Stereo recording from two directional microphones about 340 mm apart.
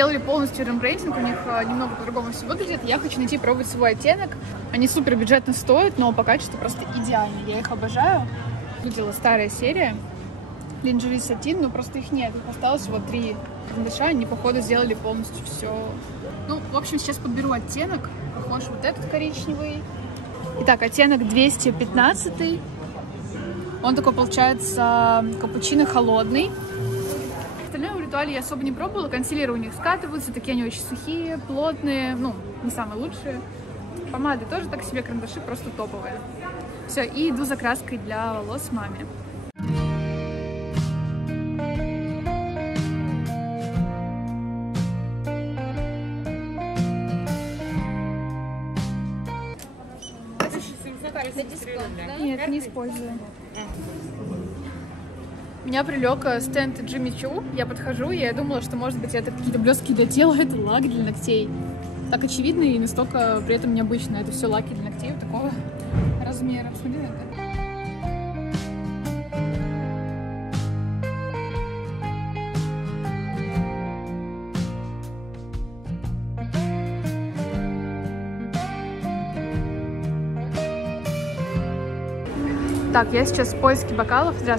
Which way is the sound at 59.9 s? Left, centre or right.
Centre.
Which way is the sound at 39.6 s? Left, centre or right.
Centre.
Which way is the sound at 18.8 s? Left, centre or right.
Right.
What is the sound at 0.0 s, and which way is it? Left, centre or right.
Speech, centre.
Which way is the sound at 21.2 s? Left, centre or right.
Right.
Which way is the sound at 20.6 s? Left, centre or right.
Right.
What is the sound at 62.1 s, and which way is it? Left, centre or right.
A woman's voice, centre.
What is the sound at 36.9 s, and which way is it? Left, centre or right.
A woman's voice, centre.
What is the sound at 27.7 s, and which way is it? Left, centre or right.
A woman's voice, centre.